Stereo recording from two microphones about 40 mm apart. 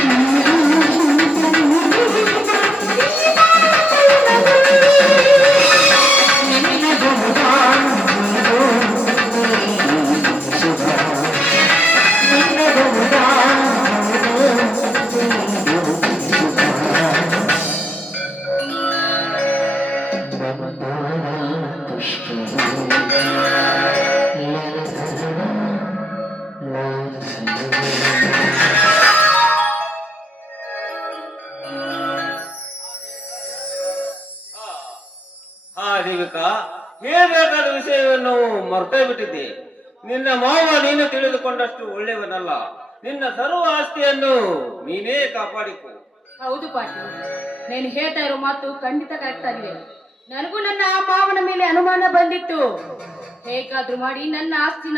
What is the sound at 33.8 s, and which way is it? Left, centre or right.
Music, left.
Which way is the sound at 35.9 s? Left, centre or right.
Left.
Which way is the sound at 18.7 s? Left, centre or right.
Left.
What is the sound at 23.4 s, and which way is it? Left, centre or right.
Music, left.